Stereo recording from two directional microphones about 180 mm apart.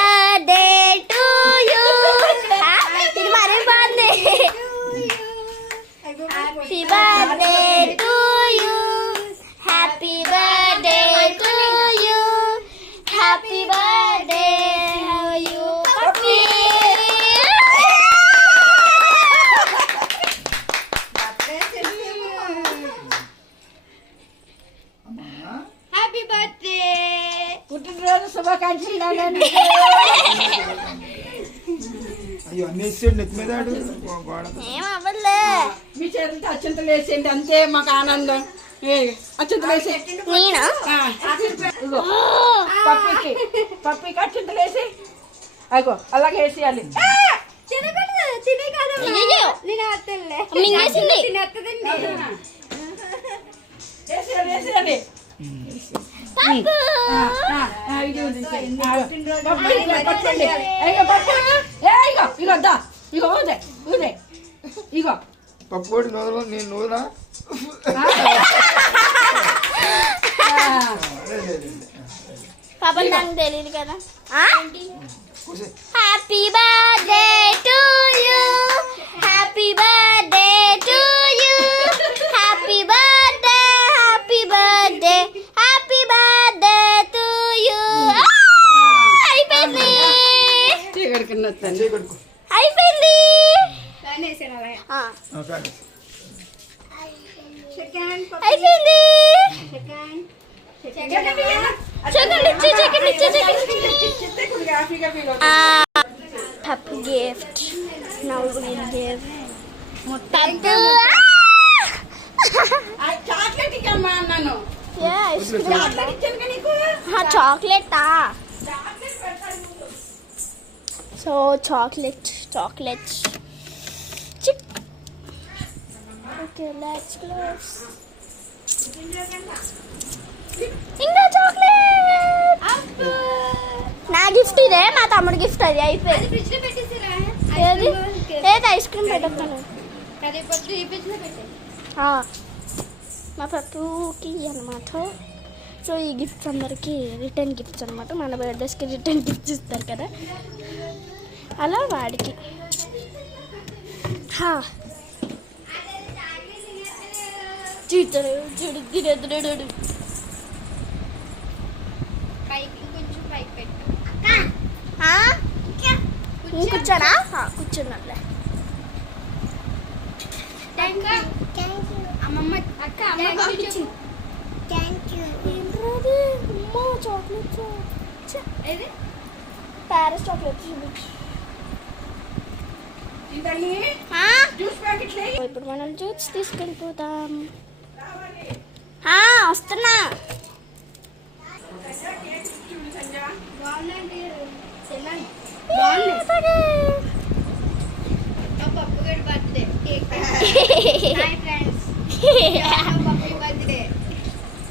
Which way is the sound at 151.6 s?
Centre (ahead or behind).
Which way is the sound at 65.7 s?
15° left (ahead or behind).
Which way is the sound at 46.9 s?
5° left (ahead or behind).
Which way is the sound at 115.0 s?
20° right (ahead or behind).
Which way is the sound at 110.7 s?
20° right (ahead or behind).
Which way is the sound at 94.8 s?
15° right (ahead or behind).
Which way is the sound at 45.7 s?
10° right (ahead or behind).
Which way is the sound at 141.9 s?
20° right (ahead or behind).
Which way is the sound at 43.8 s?
Centre (ahead or behind).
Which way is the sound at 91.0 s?
55° left (ahead or behind).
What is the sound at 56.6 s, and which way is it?
Speech, 10° right (ahead or behind).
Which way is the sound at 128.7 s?
25° right (ahead or behind).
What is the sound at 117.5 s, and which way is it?
Speech, 30° right (ahead or behind).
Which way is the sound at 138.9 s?
10° right (ahead or behind).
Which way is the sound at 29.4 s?
Centre (ahead or behind).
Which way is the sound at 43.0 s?
45° right (ahead or behind).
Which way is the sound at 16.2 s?
30° right (ahead or behind).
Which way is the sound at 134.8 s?
10° right (ahead or behind).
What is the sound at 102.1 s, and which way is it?
A child's voice, 5° right (ahead or behind).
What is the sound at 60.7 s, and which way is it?
A child's voice, 30° left (ahead or behind).